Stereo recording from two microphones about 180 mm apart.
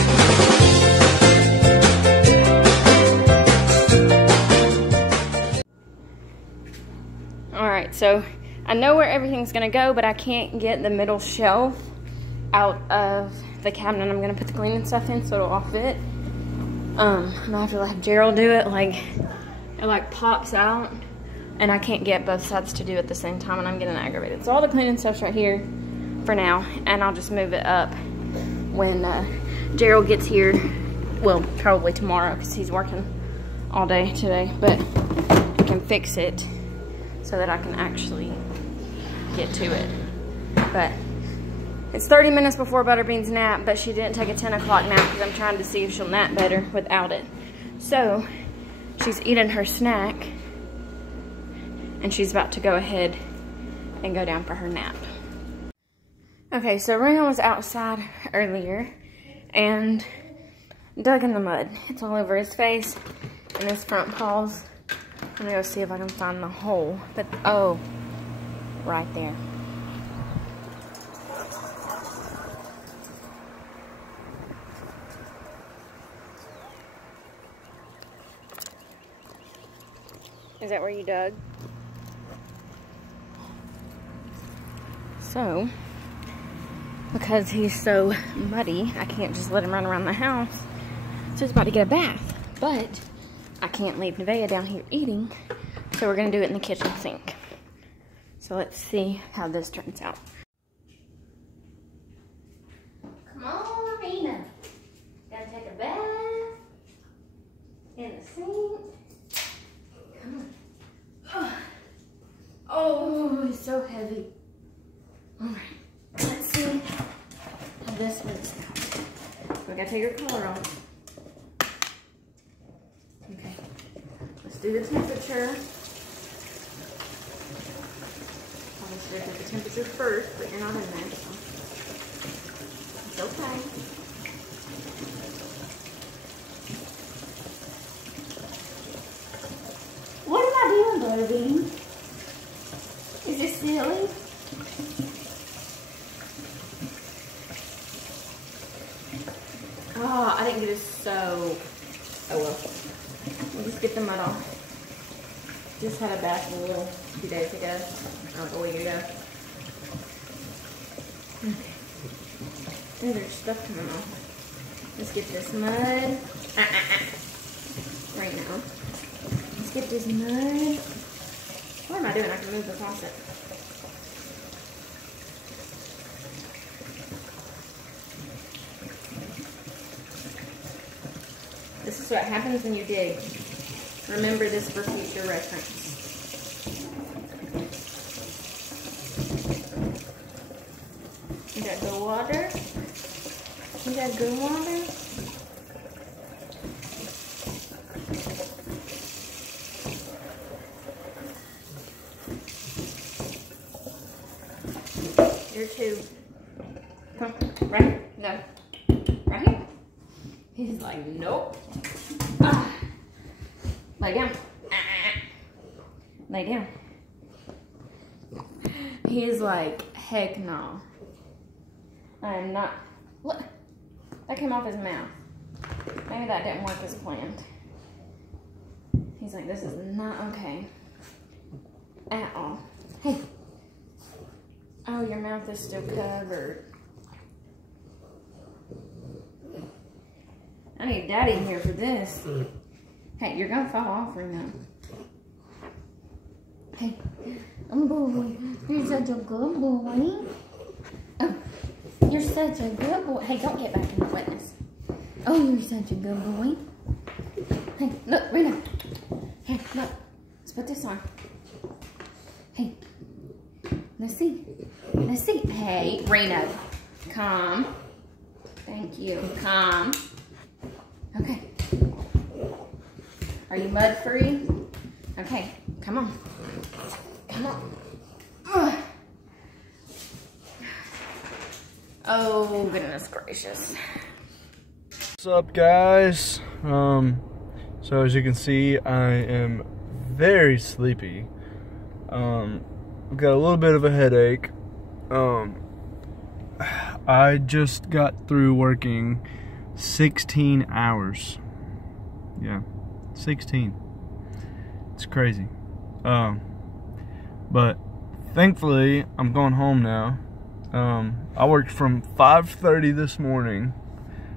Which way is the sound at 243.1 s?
20° right (ahead or behind).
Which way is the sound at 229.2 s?
20° right (ahead or behind).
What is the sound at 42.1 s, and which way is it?
A woman's voice, 15° right (ahead or behind).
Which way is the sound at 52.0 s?
10° right (ahead or behind).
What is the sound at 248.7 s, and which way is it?
A woman's voice, 20° right (ahead or behind).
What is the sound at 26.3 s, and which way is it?
A woman's voice, 5° right (ahead or behind).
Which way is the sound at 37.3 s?
10° right (ahead or behind).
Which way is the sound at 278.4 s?
25° right (ahead or behind).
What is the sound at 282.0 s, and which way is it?
A woman's voice, 20° right (ahead or behind).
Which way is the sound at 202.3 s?
Centre (ahead or behind).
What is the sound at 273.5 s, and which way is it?
A woman's voice, 20° right (ahead or behind).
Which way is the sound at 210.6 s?
20° right (ahead or behind).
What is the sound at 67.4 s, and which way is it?
Speech, 20° right (ahead or behind).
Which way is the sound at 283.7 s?
5° right (ahead or behind).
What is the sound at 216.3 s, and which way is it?
A woman's voice, 15° right (ahead or behind).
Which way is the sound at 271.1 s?
25° right (ahead or behind).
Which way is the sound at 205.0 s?
Centre (ahead or behind).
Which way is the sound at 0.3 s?
Centre (ahead or behind).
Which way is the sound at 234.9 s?
20° right (ahead or behind).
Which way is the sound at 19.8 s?
40° left (ahead or behind).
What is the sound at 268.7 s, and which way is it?
A woman's voice, 20° right (ahead or behind).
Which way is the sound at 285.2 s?
Centre (ahead or behind).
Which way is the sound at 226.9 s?
20° right (ahead or behind).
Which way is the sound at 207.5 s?
15° right (ahead or behind).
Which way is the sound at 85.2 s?
15° right (ahead or behind).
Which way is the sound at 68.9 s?
20° right (ahead or behind).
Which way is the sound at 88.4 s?
10° right (ahead or behind).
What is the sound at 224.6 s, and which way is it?
A woman's voice, 20° right (ahead or behind).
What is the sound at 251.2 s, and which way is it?
A woman's voice, 25° right (ahead or behind).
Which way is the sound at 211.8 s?
Centre (ahead or behind).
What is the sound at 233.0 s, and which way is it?
A woman's voice, 20° right (ahead or behind).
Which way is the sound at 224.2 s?
20° right (ahead or behind).